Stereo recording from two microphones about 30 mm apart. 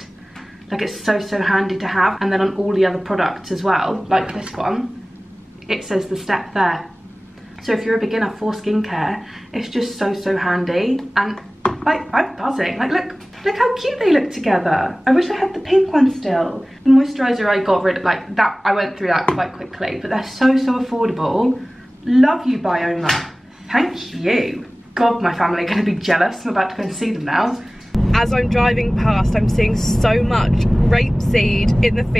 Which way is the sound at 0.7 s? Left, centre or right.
Centre.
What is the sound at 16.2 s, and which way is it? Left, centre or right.
Speech, centre.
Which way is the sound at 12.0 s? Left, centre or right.
Centre.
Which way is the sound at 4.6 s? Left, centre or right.
Centre.